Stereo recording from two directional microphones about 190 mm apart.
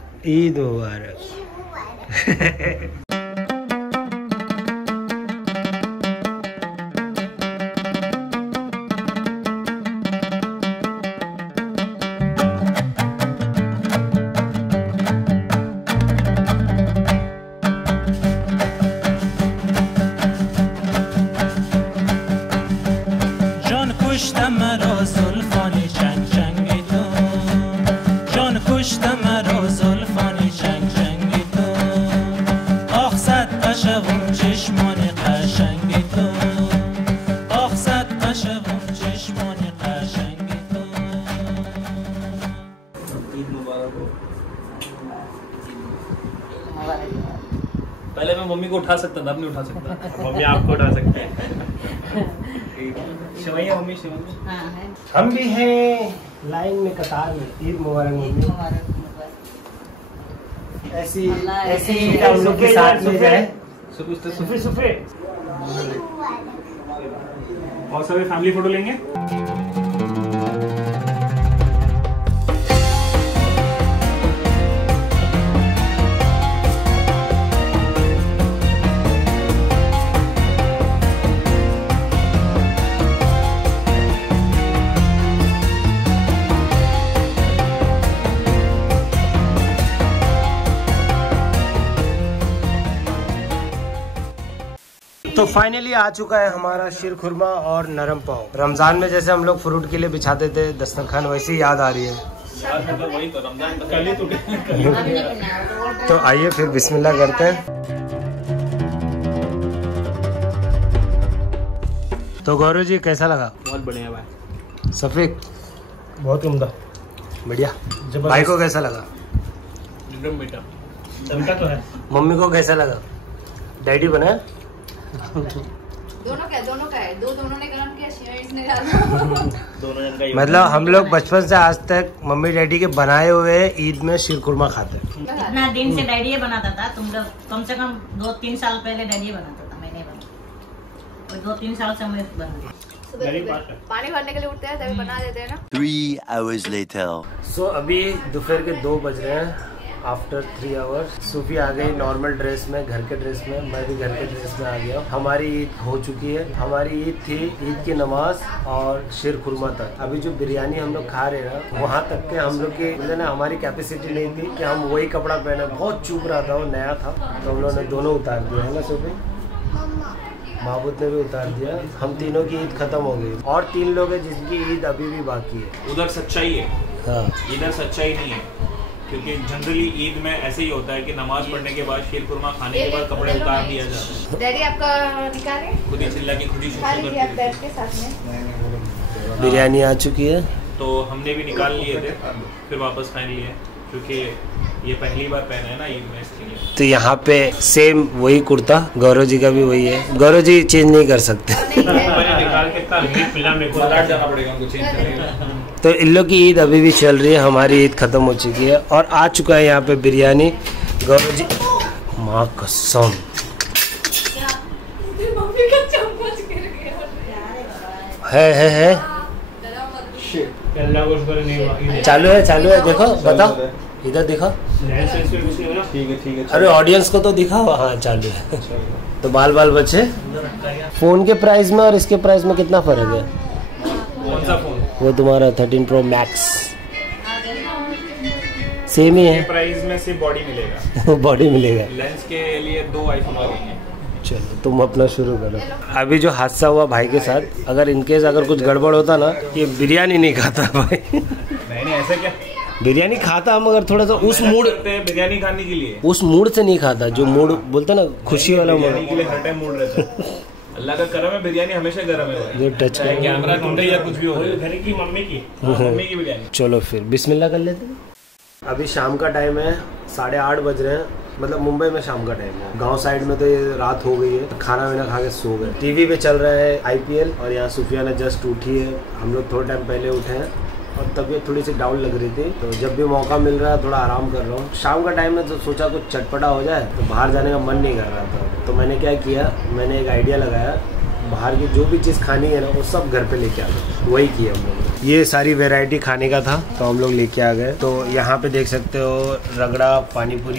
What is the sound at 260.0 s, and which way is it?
A man's voice, 45° left (ahead or behind).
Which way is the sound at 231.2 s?
25° right (ahead or behind).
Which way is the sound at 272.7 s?
15° left (ahead or behind).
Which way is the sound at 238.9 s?
30° right (ahead or behind).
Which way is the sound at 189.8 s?
20° right (ahead or behind).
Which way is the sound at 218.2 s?
Centre (ahead or behind).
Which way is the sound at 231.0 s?
20° right (ahead or behind).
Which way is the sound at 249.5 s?
5° left (ahead or behind).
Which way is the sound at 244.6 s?
30° right (ahead or behind).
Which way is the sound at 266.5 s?
60° left (ahead or behind).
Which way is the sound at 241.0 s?
30° right (ahead or behind).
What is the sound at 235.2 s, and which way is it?
Speech, 30° right (ahead or behind).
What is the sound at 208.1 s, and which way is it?
Speech, 20° left (ahead or behind).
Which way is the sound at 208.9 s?
Centre (ahead or behind).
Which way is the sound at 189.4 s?
5° right (ahead or behind).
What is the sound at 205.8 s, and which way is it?
A man's voice, 10° left (ahead or behind).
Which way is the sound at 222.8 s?
25° left (ahead or behind).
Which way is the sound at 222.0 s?
5° left (ahead or behind).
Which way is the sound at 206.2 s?
25° left (ahead or behind).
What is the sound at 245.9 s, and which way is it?
A man's voice, 5° left (ahead or behind).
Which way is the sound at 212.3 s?
5° left (ahead or behind).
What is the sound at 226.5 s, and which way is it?
A man's voice, 25° left (ahead or behind).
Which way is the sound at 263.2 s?
35° right (ahead or behind).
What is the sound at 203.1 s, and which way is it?
Speech, centre (ahead or behind).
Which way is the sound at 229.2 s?
25° left (ahead or behind).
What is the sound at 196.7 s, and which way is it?
A man's voice, centre (ahead or behind).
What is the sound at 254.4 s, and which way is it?
A man's voice, 50° left (ahead or behind).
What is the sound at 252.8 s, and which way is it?
Speech, 40° left (ahead or behind).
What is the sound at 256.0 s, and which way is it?
Speech, 25° left (ahead or behind).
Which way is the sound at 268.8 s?
15° left (ahead or behind).